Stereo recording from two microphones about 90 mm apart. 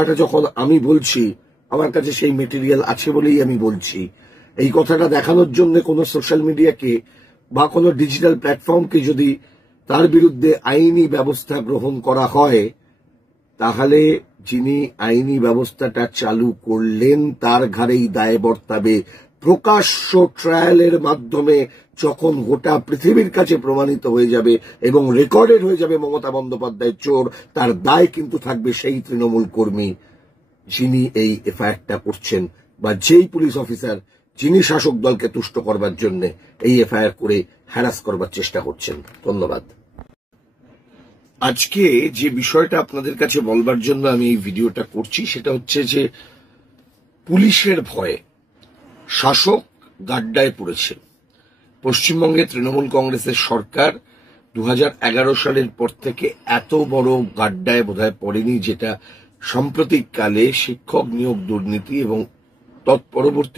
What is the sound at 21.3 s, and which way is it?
Speech, 35° left (ahead or behind).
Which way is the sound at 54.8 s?
20° left (ahead or behind).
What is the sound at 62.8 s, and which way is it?
A man's voice, 30° left (ahead or behind).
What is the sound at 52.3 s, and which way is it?
Speech, 20° left (ahead or behind).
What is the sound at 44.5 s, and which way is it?
Speech, 20° left (ahead or behind).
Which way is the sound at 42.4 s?
20° left (ahead or behind).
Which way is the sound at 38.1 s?
45° left (ahead or behind).